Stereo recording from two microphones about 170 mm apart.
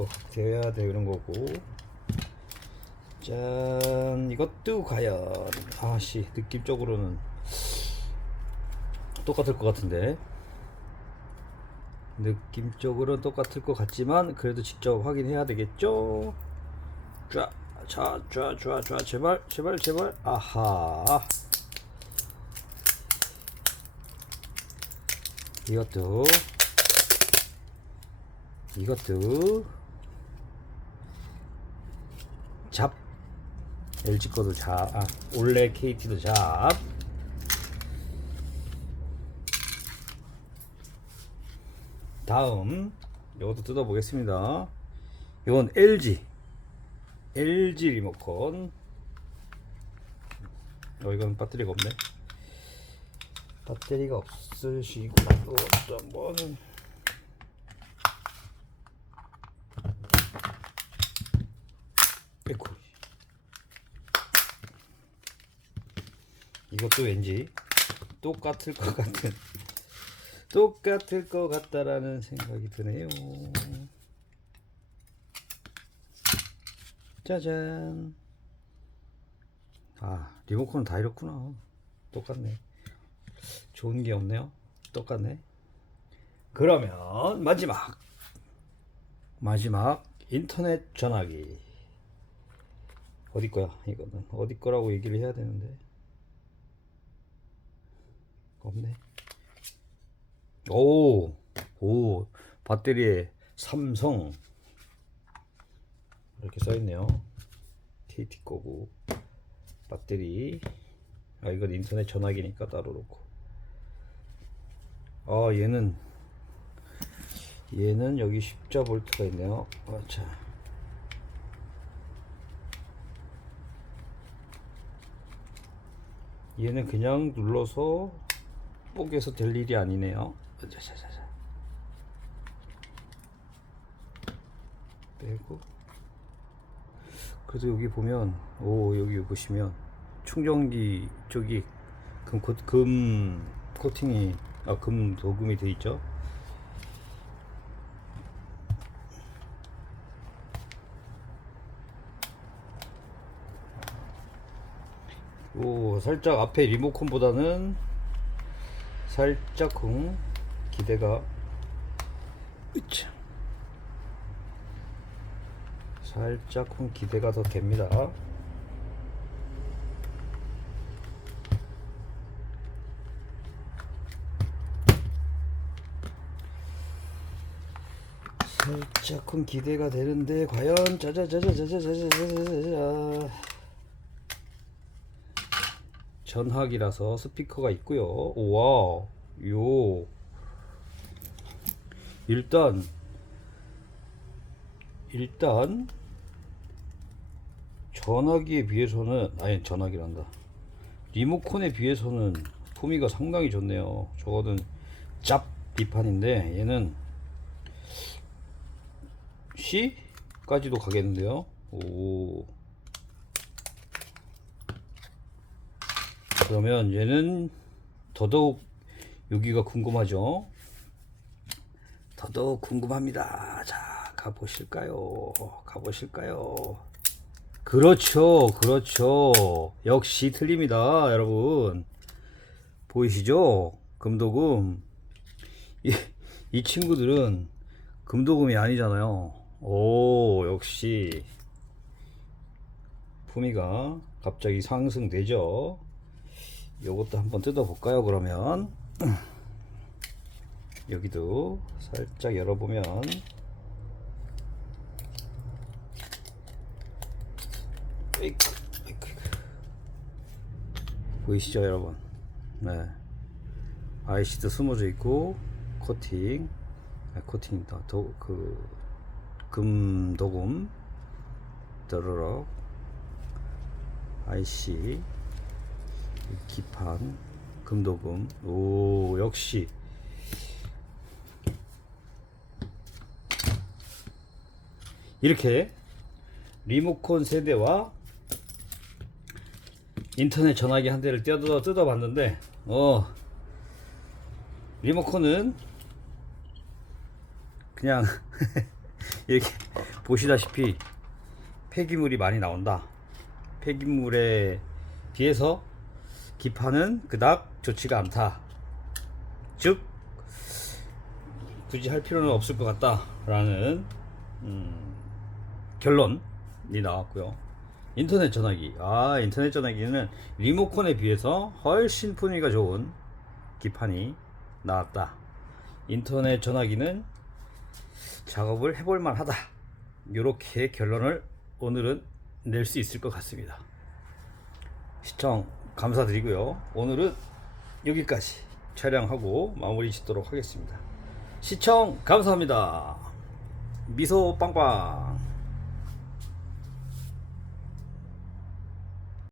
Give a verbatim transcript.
되어야 되는 거고. 짠, 이것도 과연 아씨 느낌적으로는 똑같을 것 같은데, 느낌적으로는 똑같을 것 같지만 그래도 직접 확인해야 되겠죠. 자, 자, 자, 자, 자, 제발, 제발, 제발. 아하. 이것도, 이것도 잡. 엘지 거도 잡. 아, 올레 케이티도 잡. 다음 이것도 뜯어 보겠습니다. 이건 엘지 엘지 리모컨. 어, 이건 배터리가 없네. 배터리가 없으시고 이것도 한번 에코. 이것도 왠지 똑같을 것 같은 똑같을 것 같다라는 생각이 드네요. 짜잔. 아, 리모컨은 다 이렇구나. 똑같네. 좋은 게 없네요. 똑같네. 그러면 마지막 마지막 인터넷 전화기 어디 거야? 이거는 어디 거라고 얘기를 해야 되는데 없네. 오, 오, 배터리에 삼성 이렇게 써있네요. 케이티 거고 배터리. 아, 이건 인터넷 전화기니까 따로 놓고. 아, 얘는 얘는 여기 십자 볼트가 있네요. 아, 자, 얘는 그냥 눌러서 뽀개서 될 일이 아니네요. 자자자자. 빼고. 그래도 여기 보면, 오, 여기 보시면 충전기 쪽이 금, 코, 금 코팅이, 아, 금 도금이 돼 있죠. 오, 살짝 앞에 리모컨보다는 살짝 음, 기대가 으차. 살짝 기대가 더 됩니다. 살짝 기대가 되는데 과연 짜자자자자자자자자자 전화기라서 스피커가 있고요. 우와, 요 일단 일단 전화기에 비해서는 아니 전화기란다 리모컨에 비해서는 품위가 상당히 좋네요. 저거는 짭 비판인데 얘는 C까지도 가겠는데요. 오, 그러면 얘는 더더욱 여기가 궁금하죠. 더더욱 궁금합니다. 자, 가보실까요? 가보실까요? 그렇죠, 그렇죠. 역시 틀립니다, 여러분. 보이시죠? 금도금. 이, 이 친구들은 금도금이 아니잖아요. 오, 역시 품위가 갑자기 상승되죠. 요것도 한번 뜯어 볼까요? 그러면 여기도 살짝 열어보면 에이크, 에이크. 보이시죠, 여러분? 네, 아이씨도 숨어져 있고 코팅, 네, 코팅 더, 도, 그 금도금 더러럭 아이씨 기판 금도금. 오, 역시 이렇게 리모컨 세대와 인터넷 전화기 한 대를 뜯어 뜯어 봤는데 어 리모컨은 그냥 이렇게 보시다시피 폐기물이 많이 나온다. 폐기물에 비해서 기판은 그닥 좋지가 않다. 즉 굳이 할 필요는 없을 것 같다 라는 음, 결론이 나왔고요. 인터넷 전화기, 아 인터넷 전화기는 리모컨에 비해서 훨씬 품위가 좋은 기판이 나왔다. 인터넷 전화기는 작업을 해볼 만하다. 이렇게 결론을 오늘은 낼 수 있을 것 같습니다. 시청 감사드리고요. 오늘은 여기까지 촬영하고 마무리 짓도록 하겠습니다. 시청 감사합니다. 미소 빵빵.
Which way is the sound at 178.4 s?
10° left (ahead or behind).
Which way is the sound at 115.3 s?
45° left (ahead or behind).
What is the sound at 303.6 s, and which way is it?
Speech, 10° left (ahead or behind).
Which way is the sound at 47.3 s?
25° left (ahead or behind).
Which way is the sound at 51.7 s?
Centre (ahead or behind).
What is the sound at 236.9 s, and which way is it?
Speech, 40° left (ahead or behind).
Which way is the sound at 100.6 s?
30° left (ahead or behind).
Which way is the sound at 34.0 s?
20° left (ahead or behind).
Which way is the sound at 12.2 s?
35° left (ahead or behind).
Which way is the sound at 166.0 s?
35° left (ahead or behind).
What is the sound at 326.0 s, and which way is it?
Speech, 30° left (ahead or behind).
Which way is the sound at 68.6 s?
35° left (ahead or behind).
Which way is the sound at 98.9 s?
5° left (ahead or behind).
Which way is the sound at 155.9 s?
40° left (ahead or behind).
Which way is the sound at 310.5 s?
20° left (ahead or behind).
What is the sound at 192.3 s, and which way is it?
Speech, 30° left (ahead or behind).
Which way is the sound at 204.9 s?
35° left (ahead or behind).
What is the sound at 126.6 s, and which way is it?
Speech, 35° left (ahead or behind).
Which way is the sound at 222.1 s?
25° left (ahead or behind).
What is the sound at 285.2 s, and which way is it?
Speech, 30° left (ahead or behind).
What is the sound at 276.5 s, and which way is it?
Speech, 20° left (ahead or behind).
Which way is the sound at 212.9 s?
5° left (ahead or behind).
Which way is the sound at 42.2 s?
35° left (ahead or behind).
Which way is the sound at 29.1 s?
25° left (ahead or behind).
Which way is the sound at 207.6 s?
30° left (ahead or behind).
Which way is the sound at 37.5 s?
15° right (ahead or behind).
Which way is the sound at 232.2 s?
30° left (ahead or behind).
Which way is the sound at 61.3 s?
15° left (ahead or behind).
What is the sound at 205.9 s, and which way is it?
Speech, 35° left (ahead or behind).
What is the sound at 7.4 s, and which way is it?
Snort, 35° left (ahead or behind).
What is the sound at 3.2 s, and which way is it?
Speech, 30° left (ahead or behind).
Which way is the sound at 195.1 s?
30° left (ahead or behind).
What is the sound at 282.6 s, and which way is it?
Shuffling cards, 25° left (ahead or behind).